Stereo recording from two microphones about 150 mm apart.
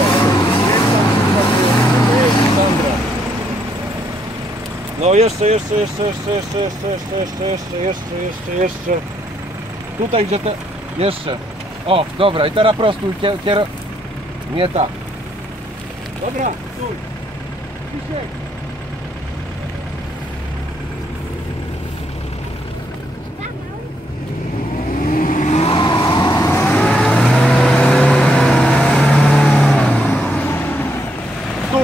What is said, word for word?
No jeszcze, jeszcze, jeszcze, jeszcze, jeszcze, jeszcze, jeszcze, jeszcze, jeszcze, jeszcze, jeszcze, jeszcze. Tutaj gdzie te... Jeszcze. O, dobra, i teraz prostuj, kier... Nie tak. Dobra, stój. Krzysiek.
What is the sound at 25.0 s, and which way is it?
Vehicle, 65° left (ahead or behind).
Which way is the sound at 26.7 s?
5° left (ahead or behind).